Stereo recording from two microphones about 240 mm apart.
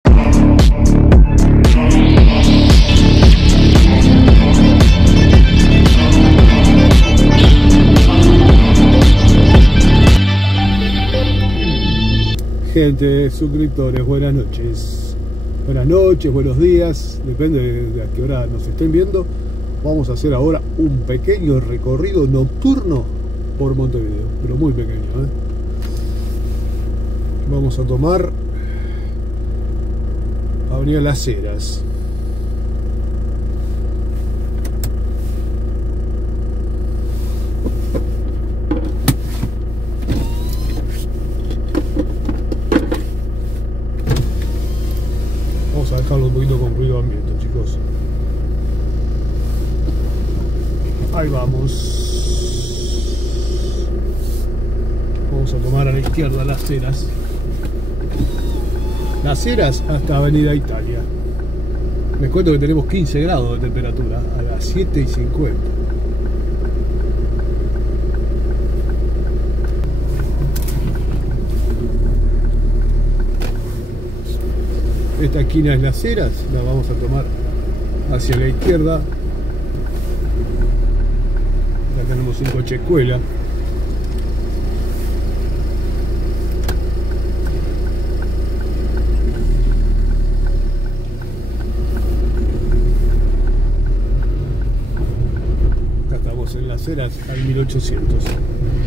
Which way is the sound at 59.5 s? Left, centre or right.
Right.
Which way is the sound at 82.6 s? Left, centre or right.
Right.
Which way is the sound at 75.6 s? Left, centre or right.
Right.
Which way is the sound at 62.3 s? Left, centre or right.
Right.